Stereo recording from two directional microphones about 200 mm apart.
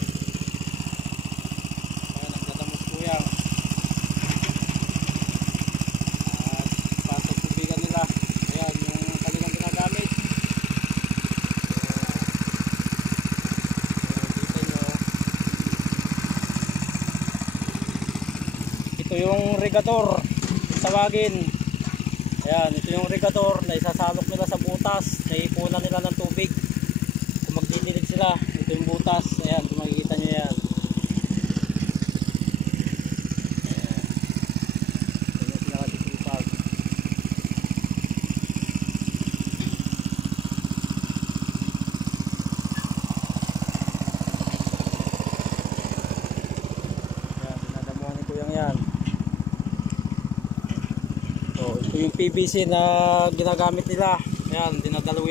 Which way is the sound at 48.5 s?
15° left (ahead or behind).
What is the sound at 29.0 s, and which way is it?
Speech, 20° left (ahead or behind).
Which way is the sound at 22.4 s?
15° left (ahead or behind).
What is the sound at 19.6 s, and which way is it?
Speech, 5° left (ahead or behind).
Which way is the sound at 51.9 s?
10° left (ahead or behind).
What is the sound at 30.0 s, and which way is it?
Vehicle, 15° left (ahead or behind).